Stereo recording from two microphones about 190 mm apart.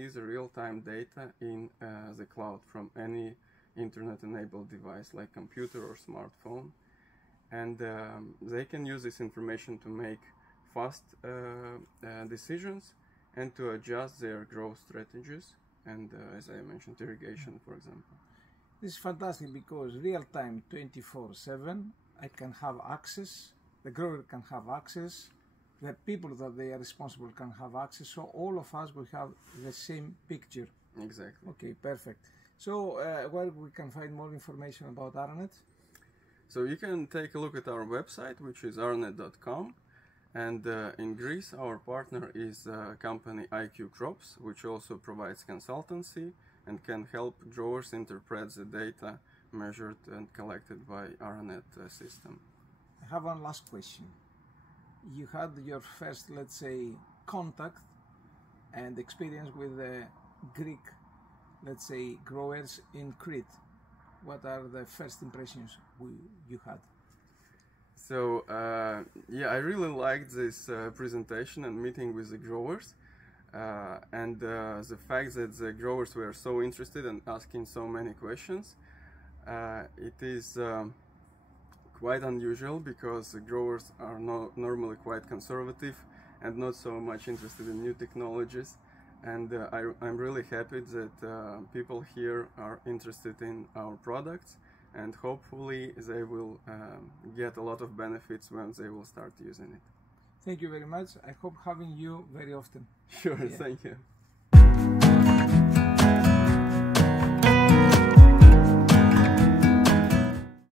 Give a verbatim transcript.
is real-time data in uh, the cloud from any internet-enabled device like computer or smartphone, and um, they can use this information to make fast uh, uh, decisions and to adjust their growth strategies and, uh, as I mentioned, irrigation, for example. This is fantastic because real-time twenty-four seven, I can have access, the grower can have access, the people that they are responsible can have access, so all of us will have the same picture. Exactly. Okay, perfect. So uh, where we can find more information about Aranet? So you can take a look at our website, which is aranet dot com, and uh, in Greece our partner is uh, company I Q Crops, which also provides consultancy and can help growers interpret the data measured and collected by Aranet uh, system. I have one last question. You had your first, let's say, contact and experience with the Greek, let's say, growers in Crete. What are the first impressions we, you had? So, uh, yeah, I really liked this uh, presentation and meeting with the growers. Uh, and uh, the fact that the growers were so interested and asking so many questions. Uh, it is um, quite unusual because the growers are no, normally quite conservative and not so much interested in new technologies. And uh, I, I'm really happy that uh, people here are interested in our products, and hopefully they will um, get a lot of benefits when they will start using it. Thank you very much. I hope having you very often. Sure, yeah. Thank you.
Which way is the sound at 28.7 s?
15° left (ahead or behind).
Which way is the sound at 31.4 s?
15° left (ahead or behind).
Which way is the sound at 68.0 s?
10° right (ahead or behind).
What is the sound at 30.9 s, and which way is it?
Speech, 5° right (ahead or behind).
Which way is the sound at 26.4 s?
15° left (ahead or behind).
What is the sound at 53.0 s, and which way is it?
Speech, 15° left (ahead or behind).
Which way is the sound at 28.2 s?
Centre (ahead or behind).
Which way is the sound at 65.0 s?
Centre (ahead or behind).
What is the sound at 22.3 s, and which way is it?
Speech, 15° left (ahead or behind).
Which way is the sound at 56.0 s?
15° left (ahead or behind).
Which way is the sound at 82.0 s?
5° right (ahead or behind).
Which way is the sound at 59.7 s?
15° left (ahead or behind).